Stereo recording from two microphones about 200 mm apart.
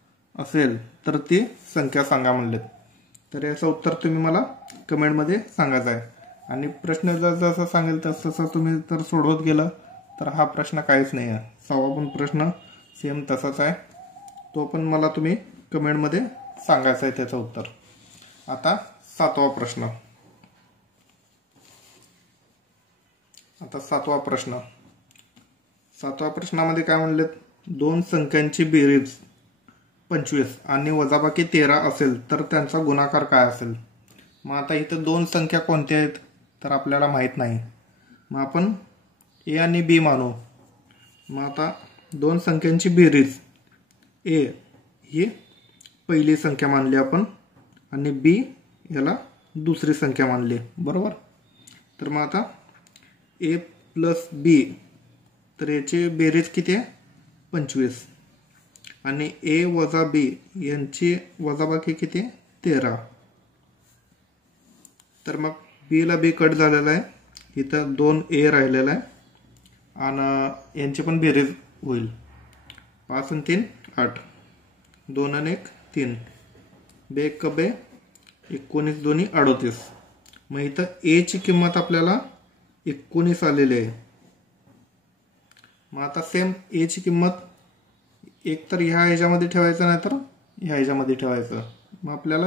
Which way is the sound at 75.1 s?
45° left (ahead or behind).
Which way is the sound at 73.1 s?
45° left (ahead or behind).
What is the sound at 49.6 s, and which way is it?
A man's voice, 50° left (ahead or behind).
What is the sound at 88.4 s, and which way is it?
Speech, 40° left (ahead or behind).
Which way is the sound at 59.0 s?
50° left (ahead or behind).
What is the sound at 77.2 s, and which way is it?
Speech, 45° left (ahead or behind).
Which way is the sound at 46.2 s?
50° left (ahead or behind).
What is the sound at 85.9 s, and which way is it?
Speech, 40° left (ahead or behind).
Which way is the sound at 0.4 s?
40° left (ahead or behind).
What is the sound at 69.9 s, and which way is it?
Speech, 45° left (ahead or behind).